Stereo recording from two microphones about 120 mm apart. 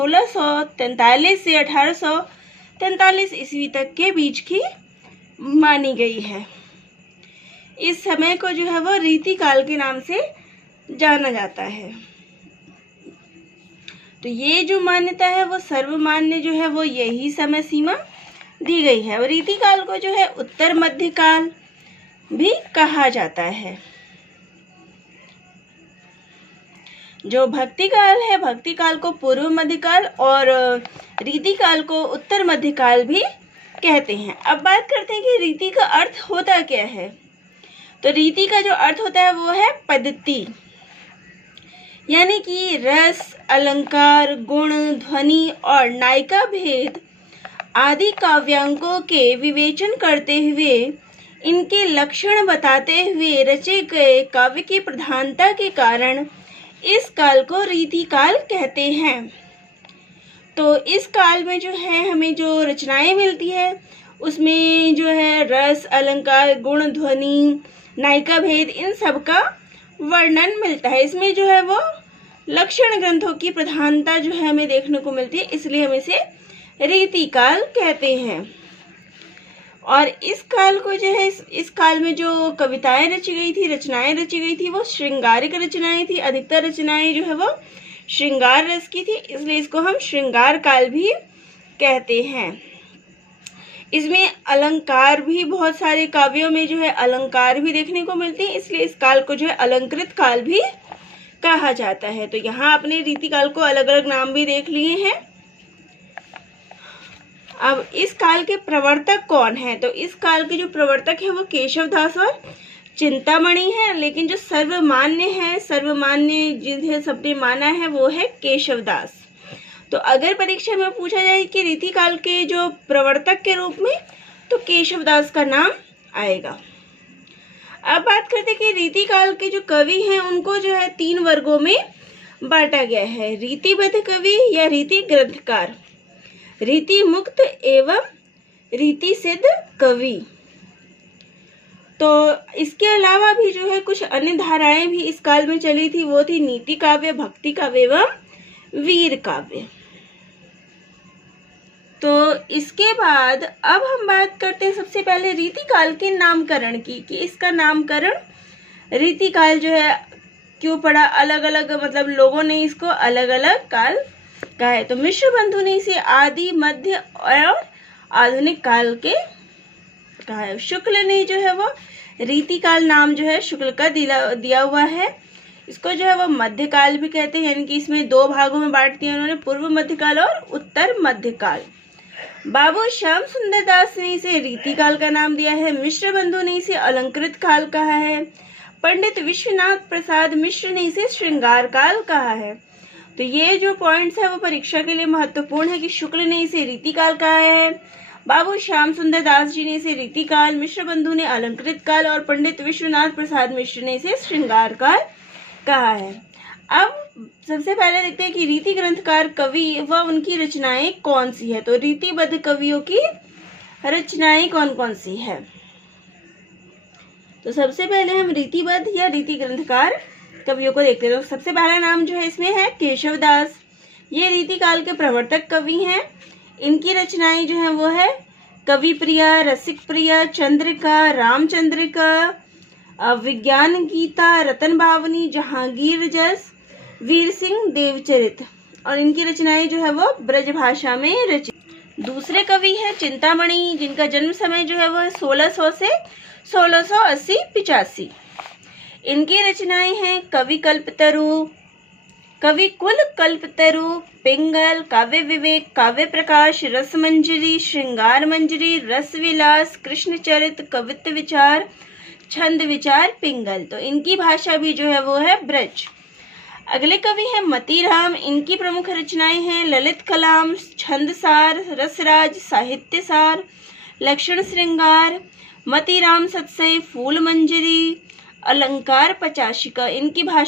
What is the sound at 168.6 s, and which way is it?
A woman's voice, 10° left (ahead or behind).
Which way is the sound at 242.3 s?
10° left (ahead or behind).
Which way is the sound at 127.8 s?
15° left (ahead or behind).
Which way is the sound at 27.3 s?
10° left (ahead or behind).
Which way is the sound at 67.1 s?
10° left (ahead or behind).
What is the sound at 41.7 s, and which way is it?
A woman's voice, 10° left (ahead or behind).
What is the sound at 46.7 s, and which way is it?
A woman's voice, 10° left (ahead or behind).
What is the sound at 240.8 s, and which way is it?
A woman's voice, 35° left (ahead or behind).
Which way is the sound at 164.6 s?
10° left (ahead or behind).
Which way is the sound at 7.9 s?
10° left (ahead or behind).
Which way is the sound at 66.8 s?
25° left (ahead or behind).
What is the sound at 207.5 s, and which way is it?
A woman's voice, 15° left (ahead or behind).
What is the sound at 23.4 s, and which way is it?
A woman's voice, 5° left (ahead or behind).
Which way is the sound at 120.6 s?
10° left (ahead or behind).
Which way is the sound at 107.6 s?
10° left (ahead or behind).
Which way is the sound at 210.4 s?
15° left (ahead or behind).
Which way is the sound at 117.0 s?
10° left (ahead or behind).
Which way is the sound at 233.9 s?
20° left (ahead or behind).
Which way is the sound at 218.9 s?
20° left (ahead or behind).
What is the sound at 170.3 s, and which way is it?
A woman's voice, 10° left (ahead or behind).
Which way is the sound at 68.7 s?
10° left (ahead or behind).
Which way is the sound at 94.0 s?
10° left (ahead or behind).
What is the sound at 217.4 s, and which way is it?
A woman's voice, 30° left (ahead or behind).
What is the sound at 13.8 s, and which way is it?
Speech, 10° left (ahead or behind).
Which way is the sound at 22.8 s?
5° left (ahead or behind).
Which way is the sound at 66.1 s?
15° left (ahead or behind).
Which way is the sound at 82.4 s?
5° left (ahead or behind).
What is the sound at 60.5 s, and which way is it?
A woman's voice, 10° left (ahead or behind).